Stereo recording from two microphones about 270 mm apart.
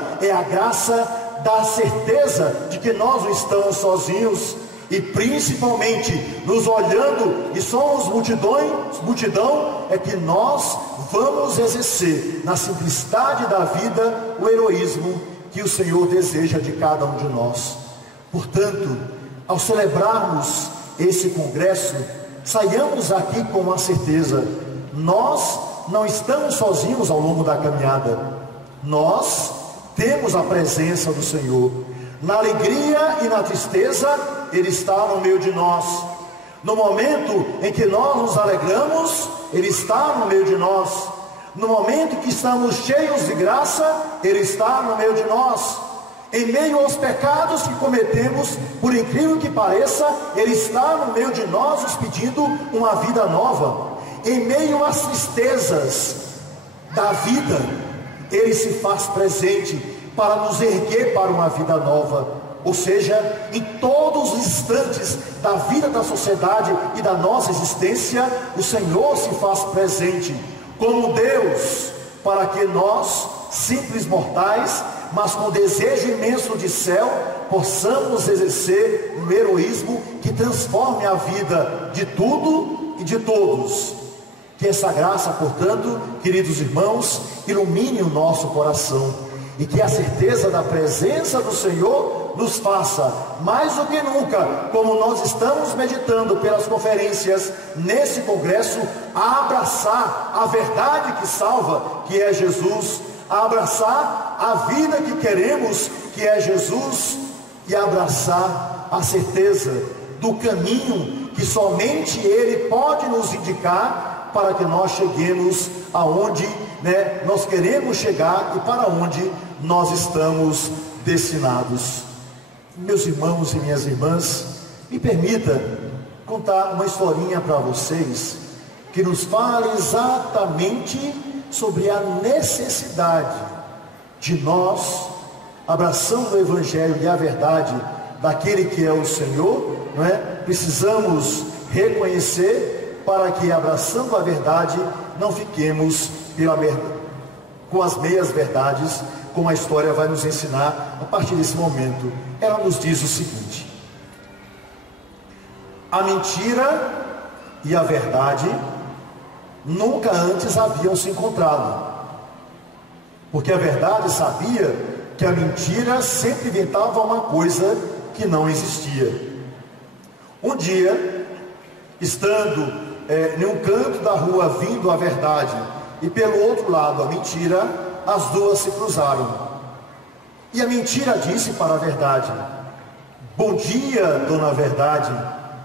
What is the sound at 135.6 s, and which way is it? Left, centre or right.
A man's voice, centre.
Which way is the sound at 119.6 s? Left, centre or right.
Right.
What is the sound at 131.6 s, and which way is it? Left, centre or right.
A man's voice, centre.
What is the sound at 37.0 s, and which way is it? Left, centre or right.
A man's voice, centre.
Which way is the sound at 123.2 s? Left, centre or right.
Right.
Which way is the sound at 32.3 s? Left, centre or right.
Centre.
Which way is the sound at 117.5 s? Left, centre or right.
Centre.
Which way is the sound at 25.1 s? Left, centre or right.
Right.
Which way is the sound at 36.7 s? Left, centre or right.
Right.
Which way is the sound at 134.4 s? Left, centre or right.
Right.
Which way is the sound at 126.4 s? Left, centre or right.
Right.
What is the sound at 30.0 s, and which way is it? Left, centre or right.
A man's voice, centre.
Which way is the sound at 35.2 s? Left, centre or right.
Centre.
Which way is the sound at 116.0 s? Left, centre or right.
Right.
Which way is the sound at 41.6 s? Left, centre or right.
Centre.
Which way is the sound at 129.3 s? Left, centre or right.
Right.